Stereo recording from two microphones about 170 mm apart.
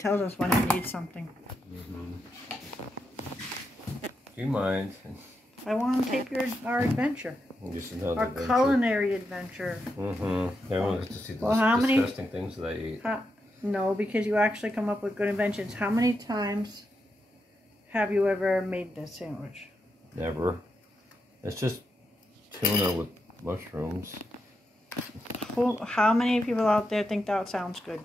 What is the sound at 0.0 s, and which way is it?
Speech, 15° left (ahead or behind).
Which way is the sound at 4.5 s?
5° right (ahead or behind).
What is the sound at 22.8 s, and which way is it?
Speech, 15° right (ahead or behind).